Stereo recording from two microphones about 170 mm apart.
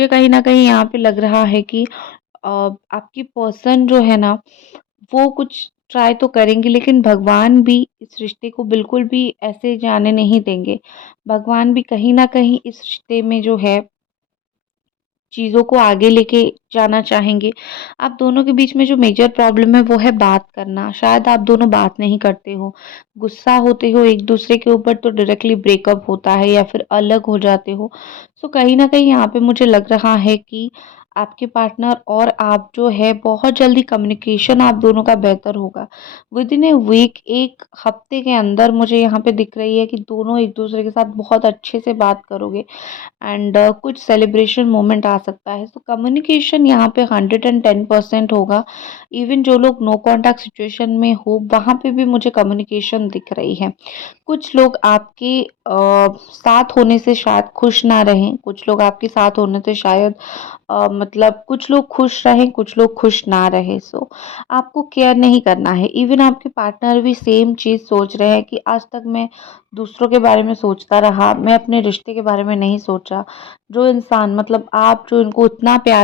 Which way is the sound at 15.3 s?
45° left (ahead or behind).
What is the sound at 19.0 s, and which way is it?
Speech, 55° left (ahead or behind).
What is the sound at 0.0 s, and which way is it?
Speech, 90° left.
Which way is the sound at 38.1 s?
50° left (ahead or behind).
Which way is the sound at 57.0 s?
50° left (ahead or behind).